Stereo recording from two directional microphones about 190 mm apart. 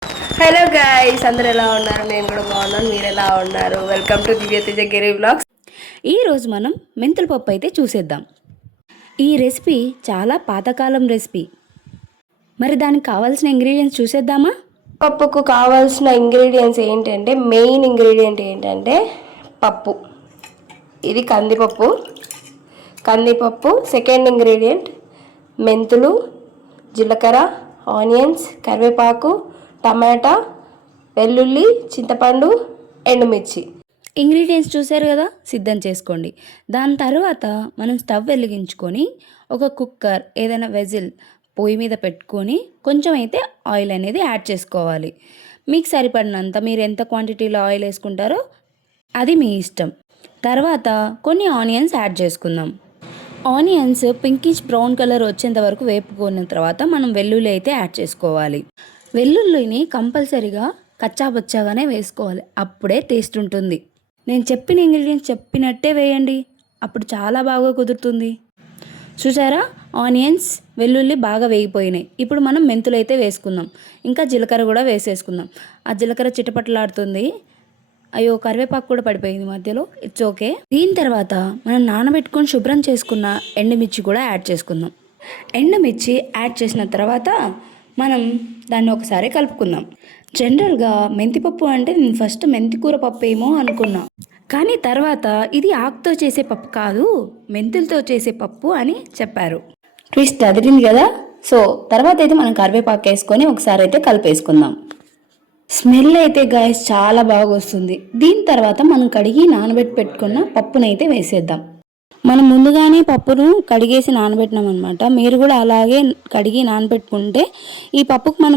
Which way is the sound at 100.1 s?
35° right (ahead or behind).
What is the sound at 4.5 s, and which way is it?
A woman's voice, 10° left (ahead or behind).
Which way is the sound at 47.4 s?
40° right (ahead or behind).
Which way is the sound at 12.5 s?
40° right (ahead or behind).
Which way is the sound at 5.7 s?
50° right (ahead or behind).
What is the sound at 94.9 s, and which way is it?
A woman's voice, 55° right (ahead or behind).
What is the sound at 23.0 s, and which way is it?
A woman's voice, 20° right (ahead or behind).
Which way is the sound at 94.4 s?
60° right (ahead or behind).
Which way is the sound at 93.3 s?
30° right (ahead or behind).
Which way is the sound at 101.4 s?
20° right (ahead or behind).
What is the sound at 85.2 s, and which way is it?
A woman's voice, 50° right (ahead or behind).